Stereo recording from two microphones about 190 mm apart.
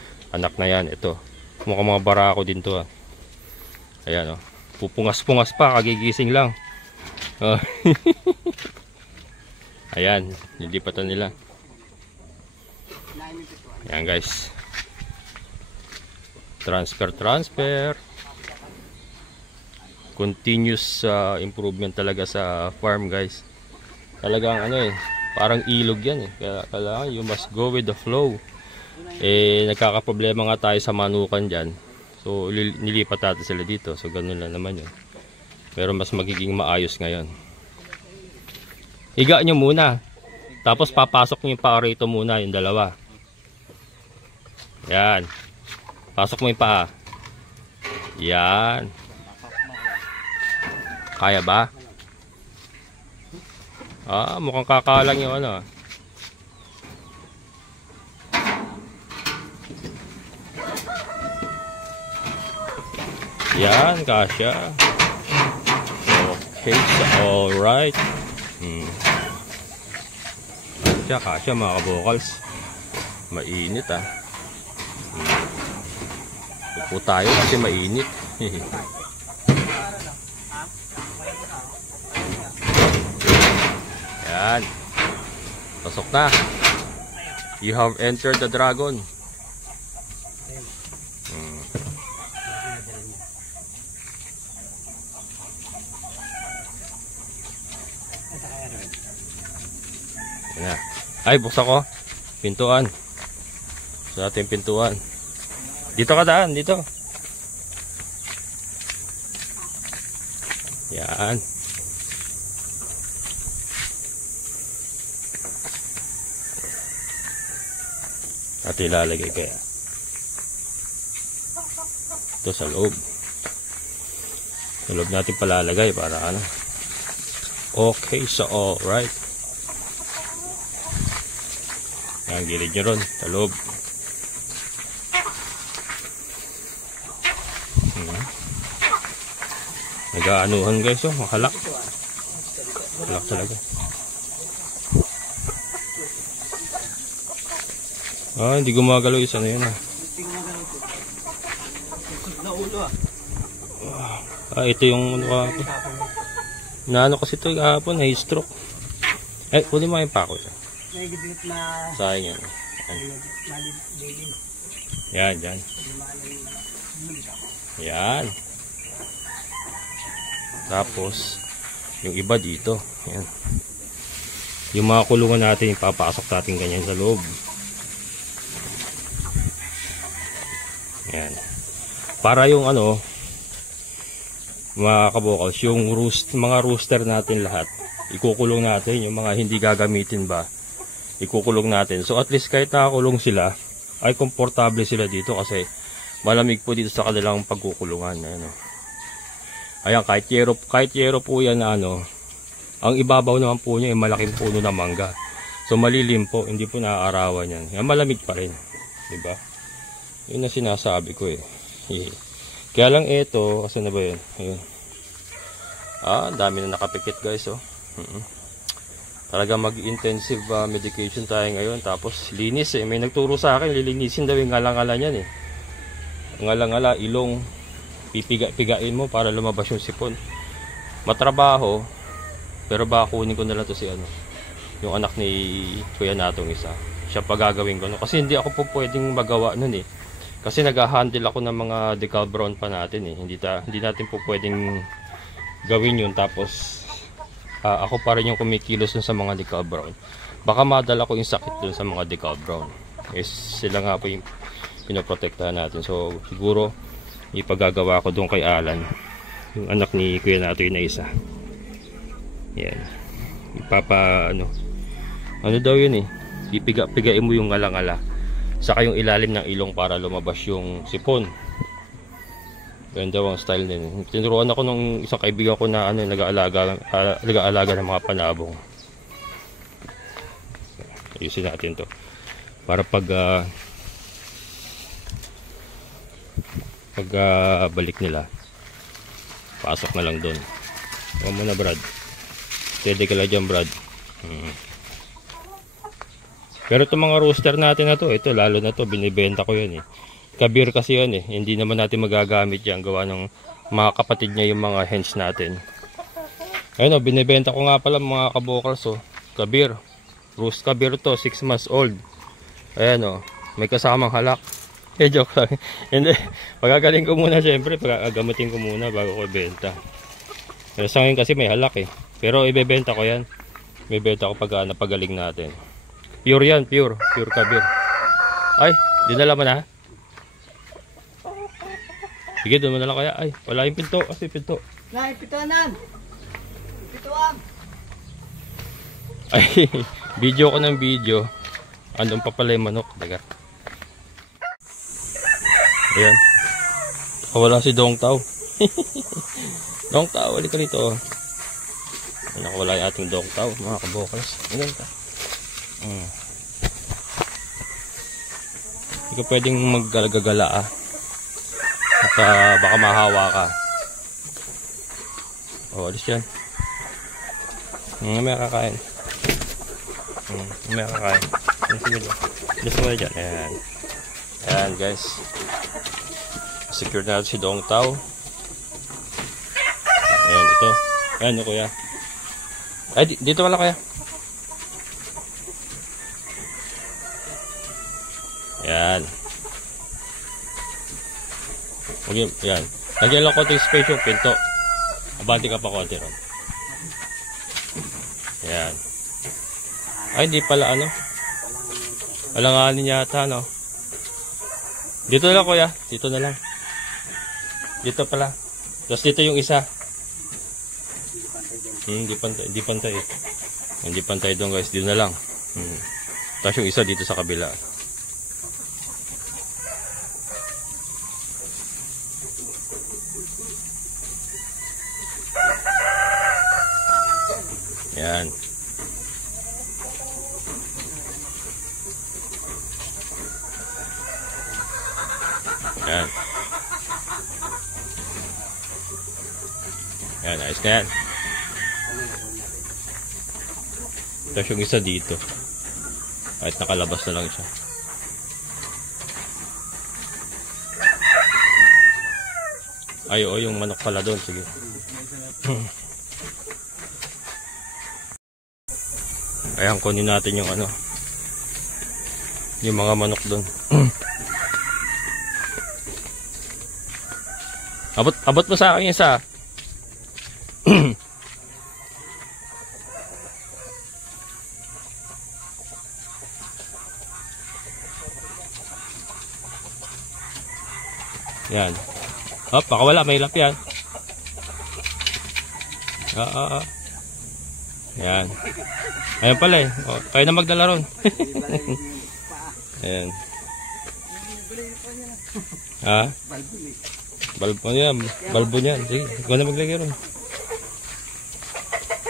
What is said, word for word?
anak na yan. Ito, mukhang mga barako din to. Ayan, oh. Pupungas-pungas pa, kagigising lang. Oh. Ayan, nilipatan nila. Ayan guys. Transfer, transfer. Continuous uh, improvement talaga sa farm guys. Talagang ano eh, parang ilog yan eh. Kaya kailangan you must go with the flow. Eh, nagkakaproblema nga tayo sa manukan dyan. So, nilipat natin sila dito. So, ganun lang naman yun. Pero mas magiging maayos ngayon. Higa nyo muna. Tapos, papasok nyo yung paa rito muna, yung dalawa. Yan. Pasok mo yung paa. Yan. Kaya ba? Ah, mukhang kakalang yung ano. Yan, kasya. Okay, so alright. Hmm. Kasya, kasya mga kabokals. Mainit ah. Hmm. Upo tayo kasi mainit. Yan. Pasok na. You have entered the dragon. Hmm. Yan. Ay, buksan ko. Pintuan. Sa ating pintuan. Dito ka daan, dito. Yan. At ilalagay kaya. Ito sa loob. Sa loob natin palalagay para ano. Okay, so alright. Ang gilid nyo ron, sa loob. Hmm. Nag-aanuhan guys, oh, makalak. Makalak talaga. Ah, hindi gumagalaw, isa na yun ah. Ah, ito yung ano kahapon. Naano kasi ito kahapon, na-stroke. Eh, huli mo yung pako ito. Sayang yan. Yan, yan. Yan. Tapos, yung iba dito. Yan. Yung mga kulungan natin, ipapasok natin ganyan sa loob. Yan. Para yung ano, mga kabokals, yung roost, mga rooster natin lahat, ikukulong natin. Yung mga hindi gagamitin ba, ikukulong natin. So at least kahit nakakulong sila, ay komportable sila dito kasi malamig po dito sa kanilang pagkukulungan. Ayan, oh. Ayan, kahit yero, kahit yero po yan na ano, ang ibabaw naman po niya ay malaking puno ng mangga. So malilim po, hindi po naaarawan yan. Yan, malamig pa rin. Diba? Yun na sinasabi ko eh. Yeah. Kaya lang ito, kasi na ba yun? Ayun. Ah, dami na nakapikit guys, oh. Mm-hmm. Talaga mag-intensive uh, medication tayo ngayon. Tapos linis eh. May nagturo sa akin, lilinisin daw yung ngalang-ngala niyan eh. Ngalang-ngala, ilong, pipiga-pigain mo para lumabas yung sipon. Matrabaho, pero baka kunin ko na lang to si ano, yung anak ni Kuya Natong isa. Siya pa gagawin ko. No? Kasi hindi ako po pwedeng magawa nun eh. Kasi nag-handle ako ng mga decal brown pa natin eh. Hindi, ta, hindi natin po pwedeng gawin yun tapos Uh, ako pa rin yung kumikilos dun sa mga decal brown. Baka madala ko yung sakit dun sa mga decal brown. Eh, sila nga po yung pinoprotektahan natin. So siguro ipagagawa ko dun kay Alan. yung anak ni Kuya Natoy na isa. Yan. Ipapa ano. Ano daw yun eh. Pipiga-pigain mo yung ngala-ngala. Saka yung ilalim ng ilong para lumabas yung sipon. Yan daw ang style din. Tinuruan ako ng isang kaibigan ko na ano, nag-aalaga, uh, nag-aalaga ng mga panabong. Ayusin natin to. Para pag uh, pag uh, balik nila, pasok na lang doon. Huwag mo na, Brad. Steady ka lang dyan, Brad. Hmm. Pero itong mga rooster natin na to, ito lalo na to, binibenta ko yan eh. Kabir kasi yan eh. Hindi naman natin magagamit yan. Gawa ng mga kapatid niya yung mga hens natin. Ayun o, binibenta ko nga pala mga kabokals o. Kabir. Roost kabir to, six months old. Ayan o, may kasamang halak. Eh, joke lang. Hindi. Pagagaling ko muna syempre. Pagagamutin ko muna bago ko ibenta. Pero sa ngayon kasi may halak eh. Pero ibebenta ko yan. Ibebenta ko pag napagaling natin. Pure yan, pure. Pure kabir. Ay, dinala mo na. Sige, doon mo na lang kaya. Ay, wala yung pinto. Kasi pinto. Wala yung pintuanan. Pintuan. Ay, video ko ng video. Andun pa pala yung manok. Daga. Ayan. Wala si Dong Tao. Dong Tao, halika rito. Nakawala yung ating Dong Tao, mga kabokals. Ayan ka. Hmm. Hindi ka pwedeng maggalagagala ah. At uh, baka mahawa ka. O, alis yan. Hmm, may kakain. Hmm, may kakain. Sige lang. Alis mo na dyan. Ayan. Ayan guys. Secure na natin si Dong Tao. Ayan, ito. Ayan o kuya. Ay, dito wala kuya. Ayan. Okay, ayan. Lagyan lang konting space yung pinto. Abante ka pa konti ron. Ayan. Ay, di pala ano. Alanganin yata, no? Dito na lang kuya. Dito na lang. Dito pala. Tapos dito yung isa. Hmm, di pantay. Di pantay. Hindi pantay doon guys. Dito na lang. Hmm. Tapos yung isa dito sa kabila. Yan. Yan. Yan, ayos na yan. Tapos yung isa dito. Kahit nakalabas na lang siya. Ay, oo, yung manok pala doon. Sige. Ayan, kunin natin yung ano. Yung mga manok doon. Abot, abot mo sa akin yung isa. Yan. Hop, baka wala, may lap yan. Ah, ah, ah. Yan. Ayan pala eh. O, kayo na magdala ron. Ayan. Ha? Balbo niyan. Balbo niyan. Sige, ikaw na maglagay ron.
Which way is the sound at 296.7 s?
45° left (ahead or behind).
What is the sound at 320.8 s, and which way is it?
Speech, 40° left (ahead or behind).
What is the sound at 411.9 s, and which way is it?
Speech, 30° left (ahead or behind).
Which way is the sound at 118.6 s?
25° left (ahead or behind).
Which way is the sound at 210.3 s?
35° left (ahead or behind).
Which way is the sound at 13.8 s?
25° left (ahead or behind).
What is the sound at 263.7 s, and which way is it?
Speech, 50° left (ahead or behind).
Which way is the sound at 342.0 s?
30° left (ahead or behind).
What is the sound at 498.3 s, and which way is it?
Speech, 30° left (ahead or behind).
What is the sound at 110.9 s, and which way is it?
Cricket, 30° left (ahead or behind).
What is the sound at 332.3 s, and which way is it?
Speech, 35° left (ahead or behind).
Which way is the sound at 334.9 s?
40° right (ahead or behind).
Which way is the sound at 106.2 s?
5° right (ahead or behind).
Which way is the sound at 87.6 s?
20° left (ahead or behind).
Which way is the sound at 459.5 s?
20° left (ahead or behind).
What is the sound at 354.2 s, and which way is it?
Speech, 5° left (ahead or behind).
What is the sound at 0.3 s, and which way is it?
Speech, 20° left (ahead or behind).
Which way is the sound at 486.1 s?
35° left (ahead or behind).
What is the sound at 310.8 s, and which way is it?
Speech, 20° left (ahead or behind).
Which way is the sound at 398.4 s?
15° left (ahead or behind).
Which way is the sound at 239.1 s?
15° left (ahead or behind).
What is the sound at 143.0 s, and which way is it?
Snake, 35° left (ahead or behind).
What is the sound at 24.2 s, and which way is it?
Speech, 30° left (ahead or behind).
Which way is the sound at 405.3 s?
20° left (ahead or behind).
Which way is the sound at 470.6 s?
40° left (ahead or behind).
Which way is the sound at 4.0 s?
25° left (ahead or behind).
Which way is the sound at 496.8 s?
30° left (ahead or behind).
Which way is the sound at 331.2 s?
30° left (ahead or behind).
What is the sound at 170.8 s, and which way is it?
Speech, centre (ahead or behind).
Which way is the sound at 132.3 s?
35° left (ahead or behind).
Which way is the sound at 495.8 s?
35° left (ahead or behind).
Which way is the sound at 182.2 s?
30° left (ahead or behind).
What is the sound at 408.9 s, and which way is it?
Speech, 35° left (ahead or behind).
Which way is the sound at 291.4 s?
50° left (ahead or behind).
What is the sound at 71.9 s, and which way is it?
Speech, 45° left (ahead or behind).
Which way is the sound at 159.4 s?
35° left (ahead or behind).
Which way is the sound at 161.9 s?
25° left (ahead or behind).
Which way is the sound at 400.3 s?
25° left (ahead or behind).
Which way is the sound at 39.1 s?
30° left (ahead or behind).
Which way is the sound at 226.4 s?
30° left (ahead or behind).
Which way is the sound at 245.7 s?
30° left (ahead or behind).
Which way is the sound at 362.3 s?
25° left (ahead or behind).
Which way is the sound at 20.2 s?
20° left (ahead or behind).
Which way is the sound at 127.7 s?
30° left (ahead or behind).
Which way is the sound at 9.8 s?
30° left (ahead or behind).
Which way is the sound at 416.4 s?
20° left (ahead or behind).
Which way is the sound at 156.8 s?
25° left (ahead or behind).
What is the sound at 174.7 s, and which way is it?
Speech, 30° left (ahead or behind).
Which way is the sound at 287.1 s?
45° left (ahead or behind).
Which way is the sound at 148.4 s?
35° left (ahead or behind).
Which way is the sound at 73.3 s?
20° left (ahead or behind).